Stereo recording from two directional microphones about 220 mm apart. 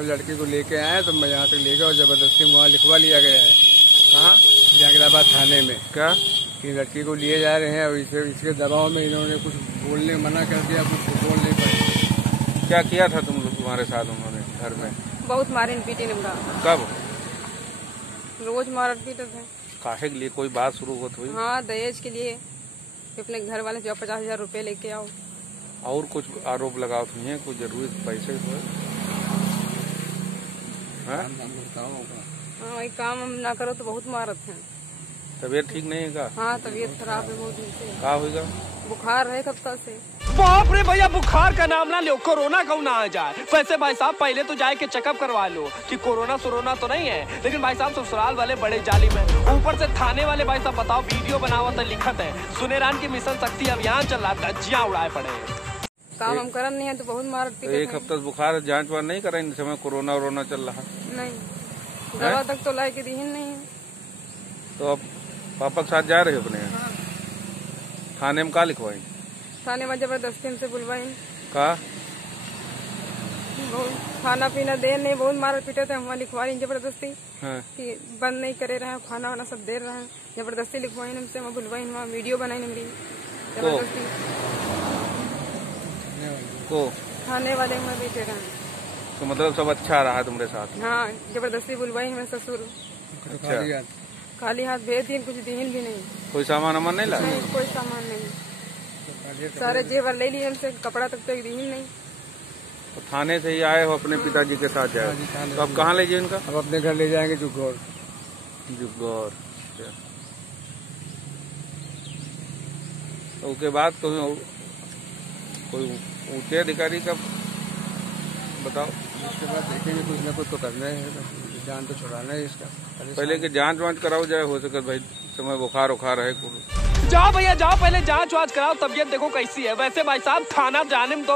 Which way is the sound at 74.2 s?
5° left (ahead or behind).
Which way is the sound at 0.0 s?
5° right (ahead or behind).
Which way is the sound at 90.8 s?
5° left (ahead or behind).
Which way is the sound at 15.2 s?
5° left (ahead or behind).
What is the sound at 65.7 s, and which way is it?
Speech, 5° right (ahead or behind).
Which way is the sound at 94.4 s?
10° left (ahead or behind).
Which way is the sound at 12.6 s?
Centre (ahead or behind).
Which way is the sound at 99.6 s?
10° left (ahead or behind).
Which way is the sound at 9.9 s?
45° right (ahead or behind).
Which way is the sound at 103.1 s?
5° right (ahead or behind).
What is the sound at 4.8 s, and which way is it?
Speech, centre (ahead or behind).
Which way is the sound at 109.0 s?
5° right (ahead or behind).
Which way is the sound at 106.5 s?
5° left (ahead or behind).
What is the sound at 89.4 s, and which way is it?
Speech, 5° right (ahead or behind).